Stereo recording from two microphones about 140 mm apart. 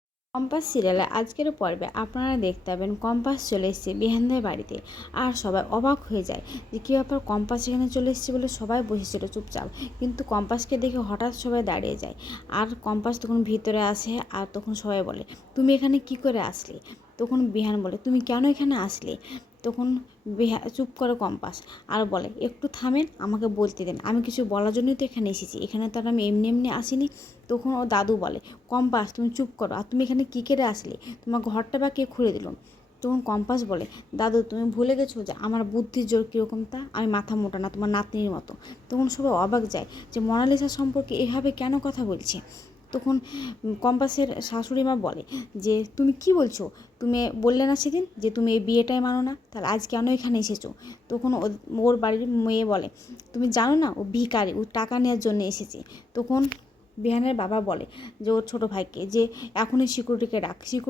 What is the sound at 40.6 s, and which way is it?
A woman's voice, 30° left (ahead or behind).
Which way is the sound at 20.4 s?
35° left (ahead or behind).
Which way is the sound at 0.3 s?
30° left (ahead or behind).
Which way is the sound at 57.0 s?
45° left (ahead or behind).